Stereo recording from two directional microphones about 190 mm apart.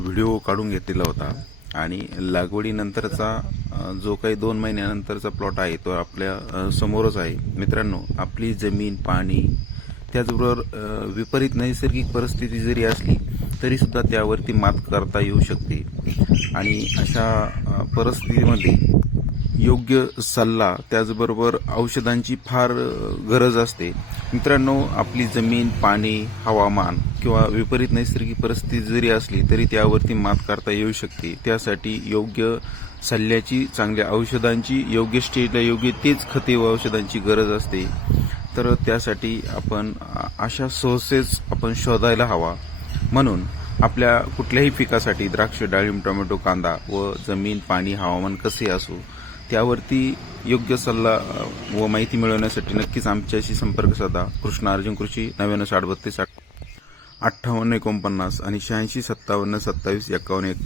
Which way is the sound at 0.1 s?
10° left (ahead or behind).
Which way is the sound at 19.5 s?
15° left (ahead or behind).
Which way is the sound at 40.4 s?
10° left (ahead or behind).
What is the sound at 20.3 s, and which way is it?
Speech, 15° left (ahead or behind).